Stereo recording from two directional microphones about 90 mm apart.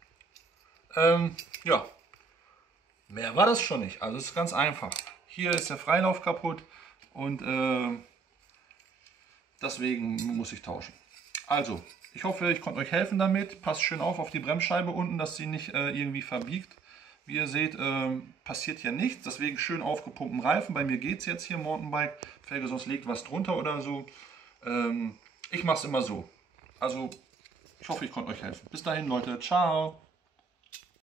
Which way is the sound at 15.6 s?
10° left (ahead or behind).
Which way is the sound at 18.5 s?
35° left (ahead or behind).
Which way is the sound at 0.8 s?
35° left (ahead or behind).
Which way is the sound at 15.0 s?
10° left (ahead or behind).